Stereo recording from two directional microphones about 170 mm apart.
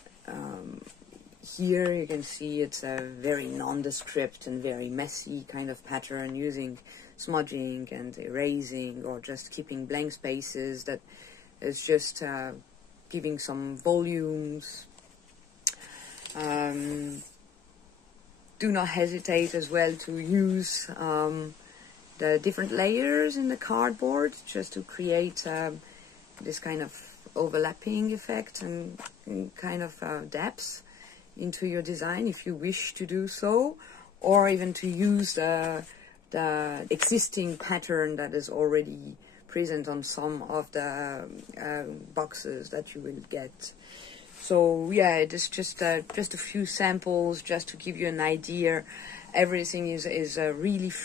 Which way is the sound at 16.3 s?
10° right (ahead or behind).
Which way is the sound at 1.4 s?
15° right (ahead or behind).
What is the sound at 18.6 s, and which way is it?
Speech, 15° right (ahead or behind).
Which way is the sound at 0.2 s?
20° right (ahead or behind).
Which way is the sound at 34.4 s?
20° right (ahead or behind).